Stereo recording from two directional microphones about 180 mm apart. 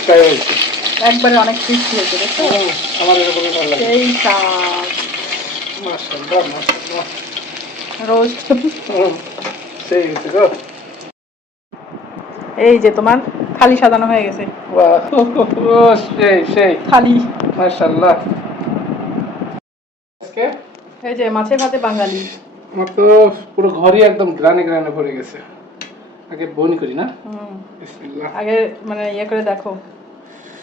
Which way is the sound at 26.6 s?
30° right (ahead or behind).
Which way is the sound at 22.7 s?
50° right (ahead or behind).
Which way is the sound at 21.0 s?
5° left (ahead or behind).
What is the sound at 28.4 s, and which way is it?
A woman's voice, centre (ahead or behind).